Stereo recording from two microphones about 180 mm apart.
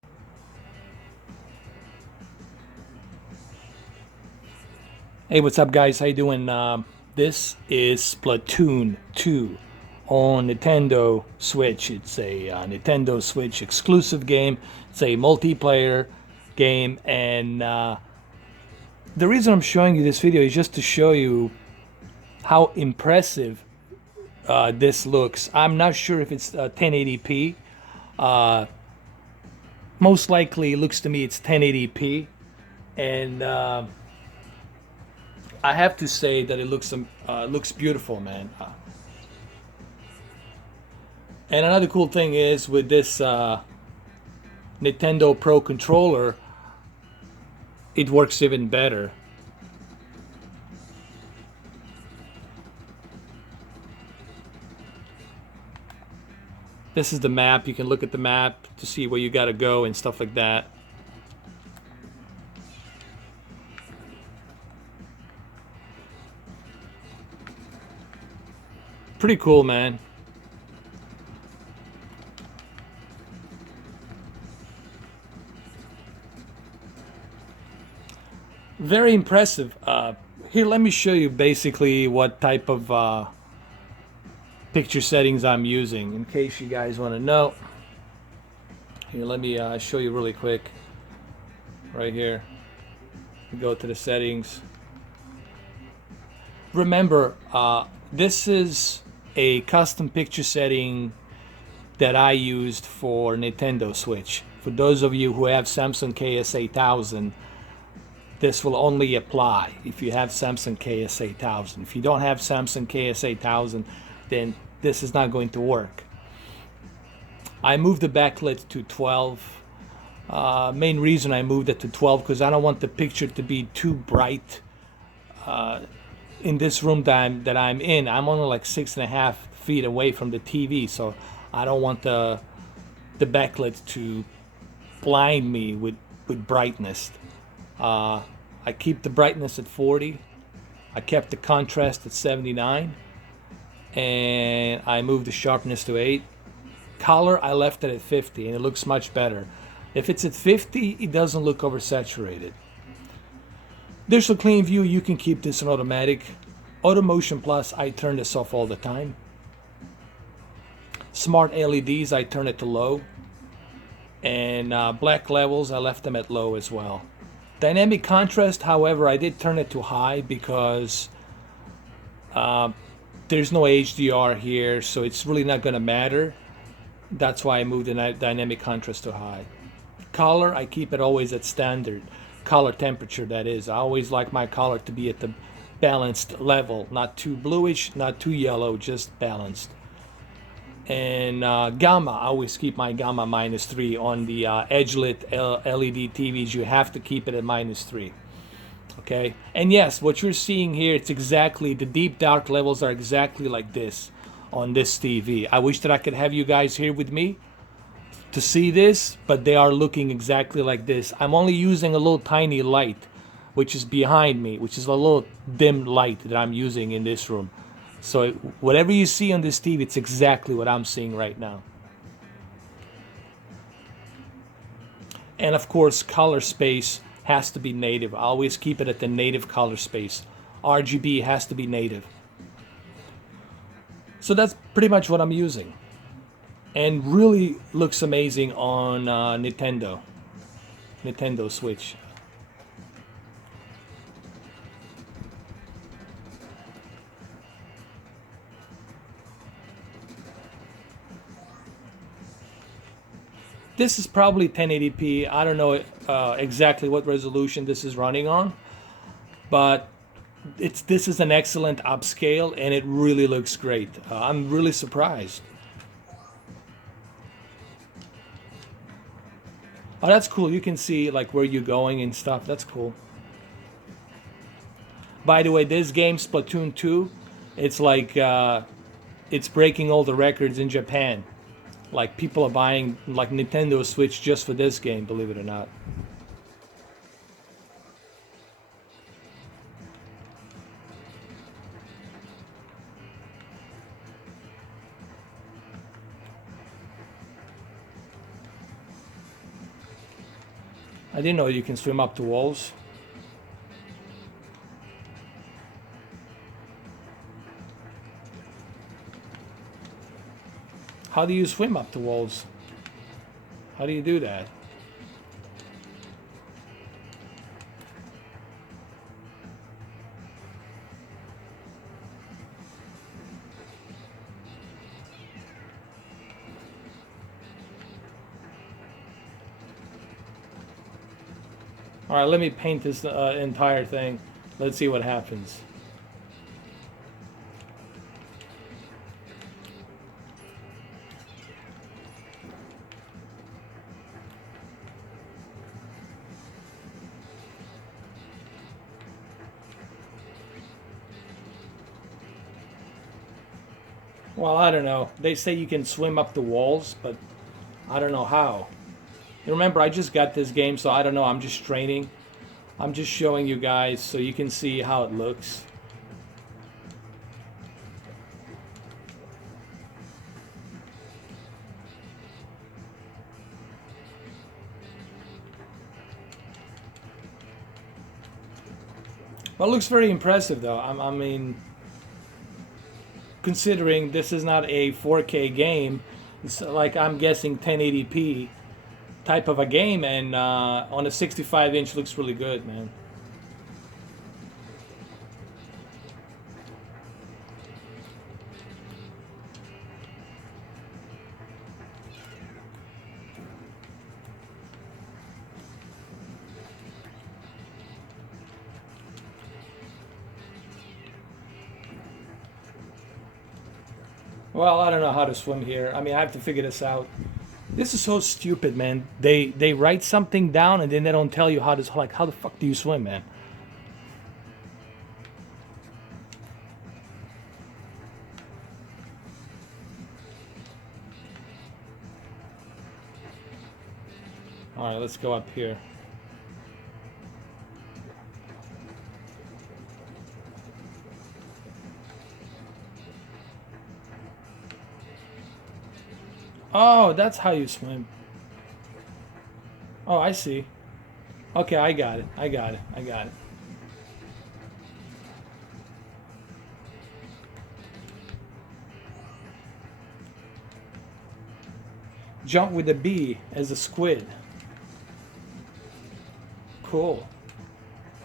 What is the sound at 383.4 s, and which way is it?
Speech, 40° right (ahead or behind).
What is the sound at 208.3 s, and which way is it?
Speech, 40° right (ahead or behind).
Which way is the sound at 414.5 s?
35° right (ahead or behind).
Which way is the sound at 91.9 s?
40° right (ahead or behind).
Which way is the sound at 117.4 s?
35° right (ahead or behind).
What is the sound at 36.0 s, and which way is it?
Speech, 20° right (ahead or behind).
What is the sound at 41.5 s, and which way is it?
Speech, 35° right (ahead or behind).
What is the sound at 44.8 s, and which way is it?
Speech, 35° right (ahead or behind).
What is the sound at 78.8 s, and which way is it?
Speech, 25° right (ahead or behind).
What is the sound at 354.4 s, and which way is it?
Speech, 40° right (ahead or behind).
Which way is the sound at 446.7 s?
40° right (ahead or behind).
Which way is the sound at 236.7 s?
30° right (ahead or behind).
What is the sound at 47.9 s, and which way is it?
Speech, 35° right (ahead or behind).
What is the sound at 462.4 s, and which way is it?
A man's voice, 35° right (ahead or behind).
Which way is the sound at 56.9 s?
40° right (ahead or behind).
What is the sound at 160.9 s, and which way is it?
Speech, 40° right (ahead or behind).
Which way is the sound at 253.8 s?
40° right (ahead or behind).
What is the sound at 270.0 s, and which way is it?
Speech, 40° right (ahead or behind).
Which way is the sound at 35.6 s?
Centre (ahead or behind).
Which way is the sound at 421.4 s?
45° right (ahead or behind).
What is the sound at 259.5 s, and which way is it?
Speech, 40° right (ahead or behind).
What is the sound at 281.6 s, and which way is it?
Speech, 40° right (ahead or behind).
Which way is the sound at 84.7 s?
30° right (ahead or behind).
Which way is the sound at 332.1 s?
40° right (ahead or behind).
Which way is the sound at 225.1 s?
40° right (ahead or behind).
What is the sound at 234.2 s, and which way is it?
Speech, 35° right (ahead or behind).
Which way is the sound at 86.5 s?
10° right (ahead or behind).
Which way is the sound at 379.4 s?
40° right (ahead or behind).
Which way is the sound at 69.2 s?
40° right (ahead or behind).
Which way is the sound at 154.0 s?
40° right (ahead or behind).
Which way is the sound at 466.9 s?
40° right (ahead or behind).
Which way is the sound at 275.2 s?
40° right (ahead or behind).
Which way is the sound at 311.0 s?
45° right (ahead or behind).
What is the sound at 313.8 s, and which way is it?
Speech, 40° right (ahead or behind).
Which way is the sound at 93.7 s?
40° right (ahead or behind).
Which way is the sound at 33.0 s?
10° left (ahead or behind).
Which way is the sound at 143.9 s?
35° right (ahead or behind).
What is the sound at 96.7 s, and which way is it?
Speech, 35° right (ahead or behind).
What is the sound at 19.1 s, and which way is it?
Speech, 40° right (ahead or behind).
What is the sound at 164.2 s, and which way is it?
Speech, 40° right (ahead or behind).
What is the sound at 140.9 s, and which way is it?
Speech, 35° right (ahead or behind).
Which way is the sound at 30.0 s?
45° right (ahead or behind).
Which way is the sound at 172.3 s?
35° right (ahead or behind).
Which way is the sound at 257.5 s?
35° right (ahead or behind).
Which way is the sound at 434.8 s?
40° right (ahead or behind).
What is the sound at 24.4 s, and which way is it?
Speech, 35° right (ahead or behind).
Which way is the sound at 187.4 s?
40° right (ahead or behind).